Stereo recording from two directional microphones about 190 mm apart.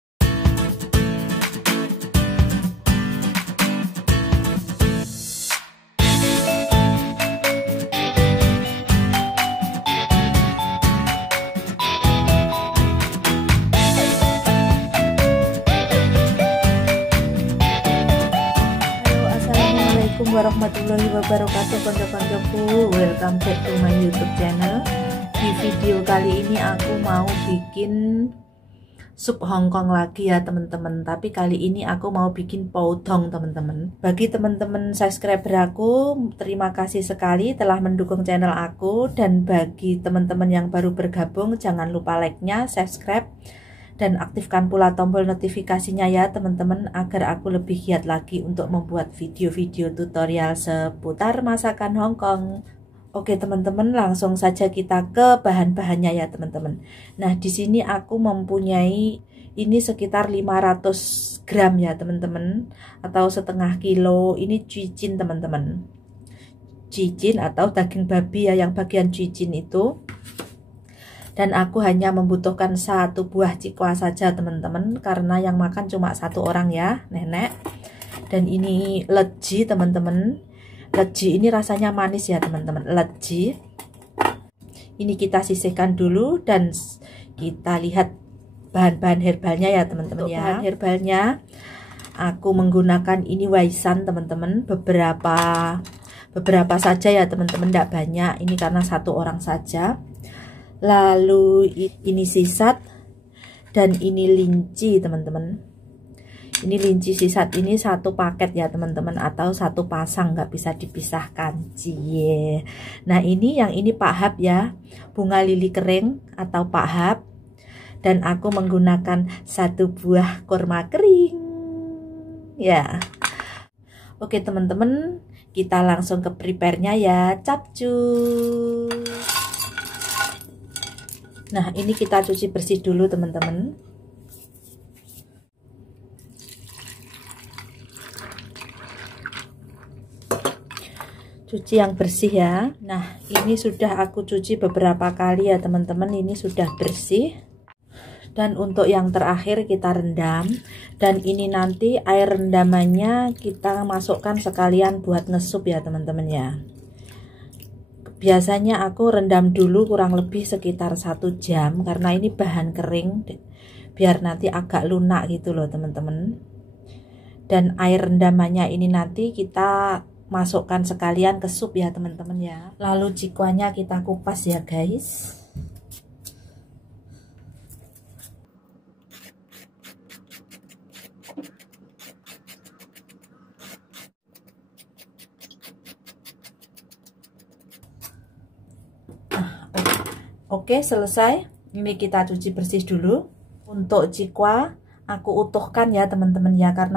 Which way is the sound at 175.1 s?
20° left (ahead or behind).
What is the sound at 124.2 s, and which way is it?
A woman's voice, centre (ahead or behind).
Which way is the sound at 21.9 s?
Centre (ahead or behind).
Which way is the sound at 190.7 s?
20° left (ahead or behind).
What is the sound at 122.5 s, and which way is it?
A woman's voice, 5° left (ahead or behind).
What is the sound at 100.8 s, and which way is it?
A woman's voice, 25° left (ahead or behind).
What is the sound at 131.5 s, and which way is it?
Speech, centre (ahead or behind).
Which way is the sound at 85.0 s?
Centre (ahead or behind).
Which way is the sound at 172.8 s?
25° left (ahead or behind).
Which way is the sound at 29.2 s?
Centre (ahead or behind).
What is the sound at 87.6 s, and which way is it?
A woman's voice, centre (ahead or behind).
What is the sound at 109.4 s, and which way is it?
A woman's voice, 10° left (ahead or behind).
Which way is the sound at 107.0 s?
5° left (ahead or behind).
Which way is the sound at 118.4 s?
15° right (ahead or behind).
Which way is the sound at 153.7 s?
10° left (ahead or behind).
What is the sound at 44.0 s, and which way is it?
A woman's voice, centre (ahead or behind).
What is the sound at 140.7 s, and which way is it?
Speech, 5° right (ahead or behind).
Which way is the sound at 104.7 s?
15° left (ahead or behind).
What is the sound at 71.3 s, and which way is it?
A woman's voice, centre (ahead or behind).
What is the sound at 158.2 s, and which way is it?
A woman's voice, 5° left (ahead or behind).